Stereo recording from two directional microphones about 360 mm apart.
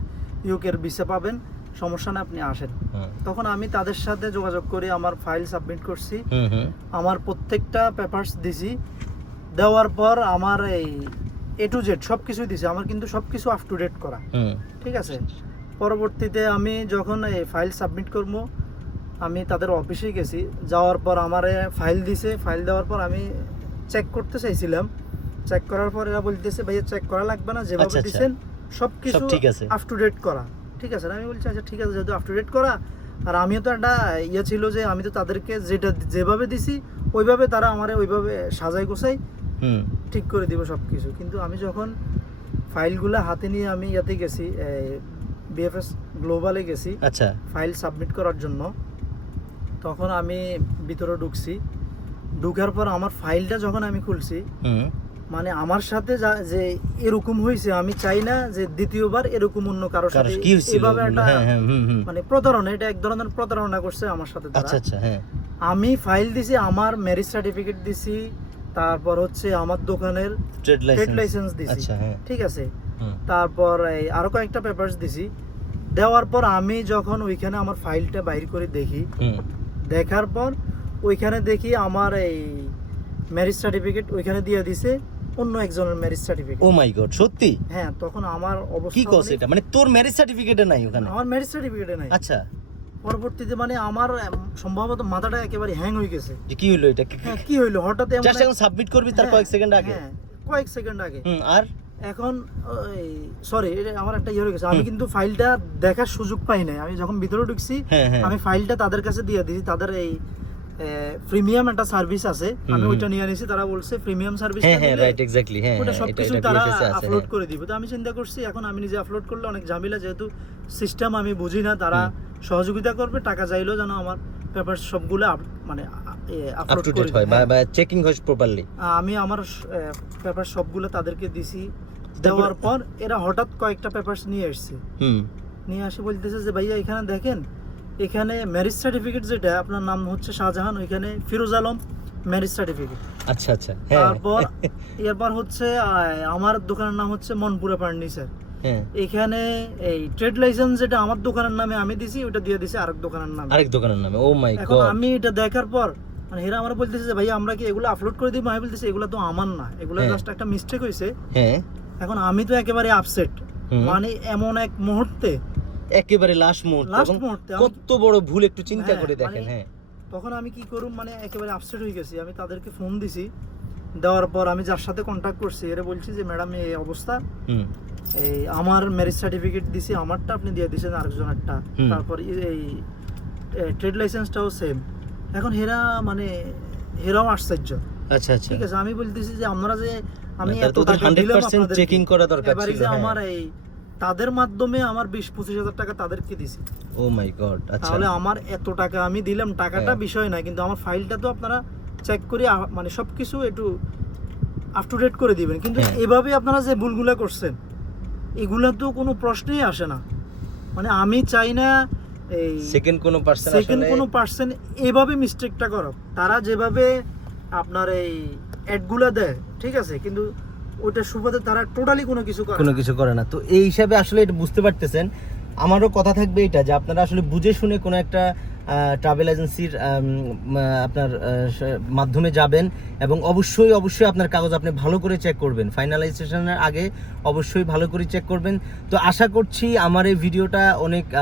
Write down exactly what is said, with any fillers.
ইউকের ভিসা পাবেন, সমস্যা না, আপনি আসেন। তখন আমি তাদের সাথে যোগাযোগ করে আমার ফাইল সাবমিট করছি, আমার প্রত্যেকটা পেপারস দিছি, দেওয়ার পর আমার এই এ টু জেড সব কিছুই দিছি, আমার কিন্তু সব কিছু আপ টু ডেট করা, ঠিক আছে। পরবর্তীতে আমি যখন এই ফাইল সাবমিট করবো, আমি তাদের অফিসে গেছি, যাওয়ার পর আমার ফাইল দিছে, ফাইল দেওয়ার পর আমি চেক করতে চাইছিলাম, চেক করার পর এরা বলতেছে ভাইয়া চেক করা লাগবে না, যেভাবে দিচ্ছেন সব কিছু আপ টু ডেট করা, ঠিক আছে। আমি বলছি আচ্ছা ঠিক আছে, যেহেতু আপ টু ডেট করা, আর আমিও তো একটা ইয়ে ছিল যে আমি তো তাদেরকে যেটা যেভাবে দিছি ওইভাবে তারা আমার ওইভাবে সাজাই গোছাই ঠিক করে দিব সব কিছু। কিন্তু আমি যখন ফাইলগুলো হাতে নিয়ে আমি ইয়াতে গেছি, বিএফএস গ্লোবালে গেছি আচ্ছা ফাইল সাবমিট করার জন্য, তখন আমি ভিতরে ঢুকছি, ঢুকার পর আমার ফাইলটা যখন আমি খুলছি, মানে আমার সাথে যে এরকম হয়েছে, আমি চাই না যে দ্বিতীয়বার এরকম অন্য কারোর সাথে এভাবে একটা মানে প্রতারণা, এটা এক ধরনের প্রতারণা করছে আমার সাথে। আচ্ছা আচ্ছা হ্যাঁ, আমি ফাইল দিছি, আমার ম্যারেজ সার্টিফিকেট দিছি, তারপর হচ্ছে আমার দোকানের ট্রেড লাইসেন্স দিছি, ঠিক আছে, তারপর এই আরো কয়েকটা পেপারস দিছি। দেওয়ার পর আমি যখন ওইখানে আমার ফাইলটা বাইর করে দেখি, দেখার পর ওইখানে দেখি আমার এই ম্যারেজ সার্টিফিকেট ওইখানে দিয়ে দিছে অন্য একজনের ম্যারেজ সার্টিফিকেট। ও মাই গড, সত্যি? হ্যাঁ, তখন আমার অবস্থা কি কস, এটা মানে তোর ম্যারেজ সার্টিফিকেটে নাই ওখানে? আমার ম্যারেজ সার্টিফিকেটে নাই। আচ্ছা, পরবর্তীতে মানে আমার সম্ভবত মাথাটা একেবারে হ্যাং হয়ে গেছে যে কি হলো এটা, কি হলো হঠাৎ এমন। জাস্ট এখন সাবমিট করবি তার কয়েক সেকেন্ড আগে, হ্যাঁ কয়েক সেকেন্ড আগে। আর এখন সরি, এটা আমার একটা ইয়ে হয়ে গেছে, আমি কিন্তু ফাইলটা দেখার সুযোগ পাই নাই। আমি যখন ভিতরে ঢুকছি, আমি ফাইলটা তাদের কাছে দিয়ে দিয়েছি, তাদের এই প্রিমিয়াম একটা সার্ভিস আছে, আমি ওইটা নিয়ে নিয়েছি। তারা বলছে প্রিমিয়াম সার্ভিস, হ্যাঁ হ্যাঁ রাইট এক্স্যাক্টলি, হ্যাঁ ওটা সবকিছু তারা আপলোড করে দিবে। তো আমি চিন্তা করছি এখন আমি নিজে আপলোড করলে অনেক ঝামেলা, যেহেতু সিস্টেম আমি বুঝি না, তারা সহযোগিতা করবে, টাকা চাইলেও যেন আমার পেপার সবগুলো মানে আপলোড করে হয় বা চেকিং হয় প্রপারলি। আমি আমার পেপার সবগুলো তাদেরকে দিছি, দেওয়ার পর এরা হঠাৎ কয়েকটা পেপারস নিয়ে আসছে, নিয়ে আসে বলতেছে যে ভাইয়া এখানে দেখেন, এখানে ম্যারেজ সার্টিফিকেট যেটা আপনার নাম হচ্ছে শাহজাহান, ওইখানে ফিরোজ আলম ম্যারেজ সার্টিফিকেট। আচ্ছা আচ্ছা, তারপর এরপর হচ্ছে আমার দোকানের নাম হচ্ছে মনপুরা ফার্নিচার, এখানে এই ট্রেড লাইসেন্স যেটা আমার দোকানের নামে আমি দিছি, ওটা দিয়ে দিছি আরেক দোকানের নামে, আরেক দোকানের নামে। ও মাই গড, আমি এটা দেখার পর মানে এরা আমার বলতেছে যে ভাইয়া আমরা কি এগুলো আপলোড করে দিব? আমি বলতেছি এগুলো তো আমার না, এগুলো জাস্ট একটা মিস্টেক হয়েছে। হ্যাঁ, এখন আমি তো একেবারে আপসেট, মানে এমন এক মুহূর্তে, একেবারে লাস্ট মুহূর্তে কত বড় ভুল একটু চিন্তা করে দেখেন। হ্যাঁ, তখন আমি কি করব, মানে একেবারে আপসেট হয়ে গেছি। আমি তাদেরকে ফোন দিছি, দেওয়ার পর আমি যার সাথে কন্টাক্ট করছি এরা বলছি যে ম্যাডাম এই অবস্থা, এই আমার ম্যারেজ সার্টিফিকেট দিছি আমারটা, আপনি দিয়ে দিয়েছেন আরেকজনেরটা, তারপর এই ট্রেড লাইসেন্সটাও সেম। এখন হেরা মানে হেরাও আশ্চর্য। আচ্ছা আচ্ছা, ঠিক আছে। আমি বলতেছি যে আমরা যে আমি এত টাকা দিলাম আপনাদের, চেকিং করা দরকার ছিল। যে আমার এই তাদের মাধ্যমে আমার বিশ পঁচিশ হাজার টাকা তাদেরকে দিছি। ও মাই গড, আচ্ছা, তাহলে আমার এত টাকা আমি দিলাম, টাকাটা বিষয় না, কিন্তু আমার ফাইলটা তো আপনারা চেক করে মানে সবকিছু একটু আপ টু ডেট করে দিবেন। কিন্তু এভাবে আপনারা যে ভুলগুলা করছেন, এগুলা তো কোনো প্রশ্নই আসে না। মানে আমি চাই না এই সেকেন্ড কোনো পার্সন সেকেন্ড কোনো পার্সন এভাবে মিস্টেকটা করো। তারা যেভাবে আপনার এই অ্যাডগুলা দেয়, ঠিক আছে, কিন্তু ওইটা সুবাদে তারা টোটালি কোনো কিছু করে কোনো কিছু করে না। তো এই হিসাবে আসলে এটা বুঝতে পারতেছেন, আমারও কথা থাকবে এটা যে আপনারা আসলে বুঝে শুনে কোনো একটা ট্রাভেল এজেন্সির আপনার মাধ্যমে যাবেন, এবং অবশ্যই অবশ্যই আপনার কাগজ আপনি ভালো করে চেক করবেন, ফাইনালাইজেশনের আগে অবশ্যই ভালো করে চেক করবেন। তো আশা করছি আমার এই ভিডিওটা অনেক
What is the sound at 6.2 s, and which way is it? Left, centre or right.
Speech, centre.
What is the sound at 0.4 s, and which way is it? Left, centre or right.
Speech, centre.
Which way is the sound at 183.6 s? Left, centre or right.
Centre.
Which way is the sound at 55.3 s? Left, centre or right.
Centre.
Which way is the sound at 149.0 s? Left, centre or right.
Centre.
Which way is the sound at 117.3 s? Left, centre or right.
Centre.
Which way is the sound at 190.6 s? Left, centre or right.
Centre.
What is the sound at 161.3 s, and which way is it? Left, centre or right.
Speech, centre.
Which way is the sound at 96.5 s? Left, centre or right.
Centre.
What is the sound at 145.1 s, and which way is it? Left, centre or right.
Speech, centre.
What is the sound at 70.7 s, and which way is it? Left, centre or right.
Speech, right.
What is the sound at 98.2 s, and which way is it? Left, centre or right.
Speech, centre.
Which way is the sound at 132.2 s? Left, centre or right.
Centre.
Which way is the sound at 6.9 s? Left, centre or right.
Centre.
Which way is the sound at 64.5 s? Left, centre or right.
Centre.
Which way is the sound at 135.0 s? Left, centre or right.
Centre.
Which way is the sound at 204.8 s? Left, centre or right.
Centre.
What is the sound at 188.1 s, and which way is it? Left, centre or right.
Speech, right.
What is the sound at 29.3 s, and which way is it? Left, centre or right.
Speech, centre.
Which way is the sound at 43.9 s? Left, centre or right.
Centre.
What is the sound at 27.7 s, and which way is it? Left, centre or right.
Speech, centre.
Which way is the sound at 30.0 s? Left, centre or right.
Centre.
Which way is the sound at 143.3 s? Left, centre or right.
Centre.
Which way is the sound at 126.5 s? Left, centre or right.
Centre.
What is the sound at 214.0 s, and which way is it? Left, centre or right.
Speech, centre.